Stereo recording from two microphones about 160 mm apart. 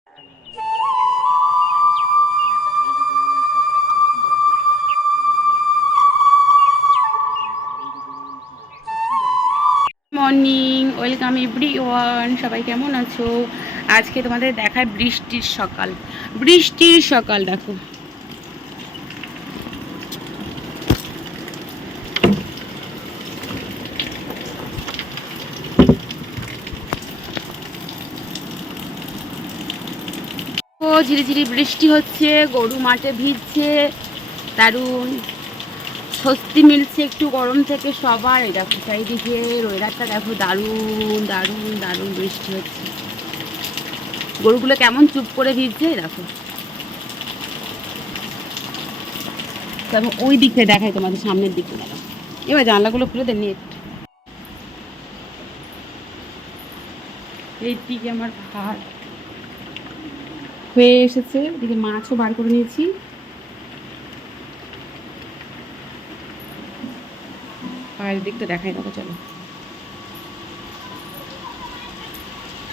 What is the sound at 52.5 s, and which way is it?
Speech, 15° left (ahead or behind).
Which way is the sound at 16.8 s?
15° right (ahead or behind).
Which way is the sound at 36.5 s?
5° left (ahead or behind).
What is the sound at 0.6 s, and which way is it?
Flute, centre (ahead or behind).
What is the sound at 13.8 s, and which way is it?
Speech, 10° right (ahead or behind).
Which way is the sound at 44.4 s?
15° left (ahead or behind).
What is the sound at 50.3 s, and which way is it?
Speech, 5° right (ahead or behind).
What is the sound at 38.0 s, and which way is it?
Speech, 30° left (ahead or behind).